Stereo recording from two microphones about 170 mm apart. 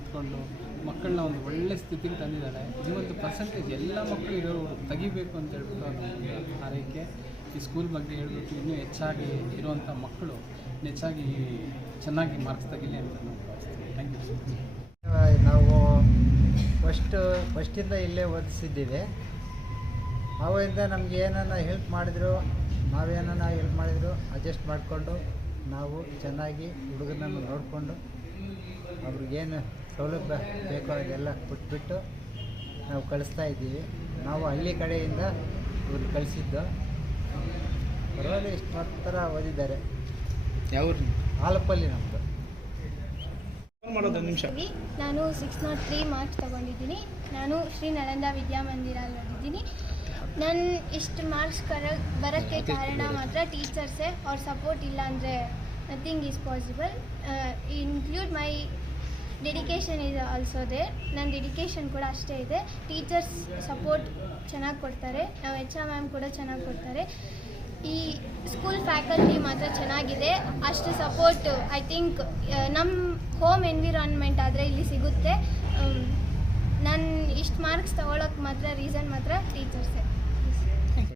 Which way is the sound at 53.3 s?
5° right (ahead or behind).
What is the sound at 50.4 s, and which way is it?
A child's voice, 5° right (ahead or behind).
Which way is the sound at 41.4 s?
30° right (ahead or behind).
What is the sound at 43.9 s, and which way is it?
Speech, 70° right (ahead or behind).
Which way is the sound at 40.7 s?
65° right (ahead or behind).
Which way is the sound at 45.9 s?
35° right (ahead or behind).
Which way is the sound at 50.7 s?
30° right (ahead or behind).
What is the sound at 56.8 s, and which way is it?
A child's voice, 5° right (ahead or behind).